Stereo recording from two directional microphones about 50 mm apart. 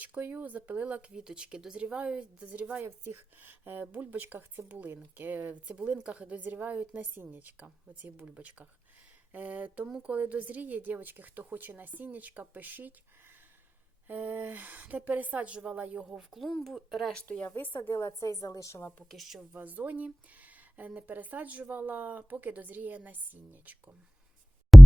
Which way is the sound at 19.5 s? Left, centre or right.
Right.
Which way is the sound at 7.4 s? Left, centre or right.
Right.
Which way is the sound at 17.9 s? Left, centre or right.
Left.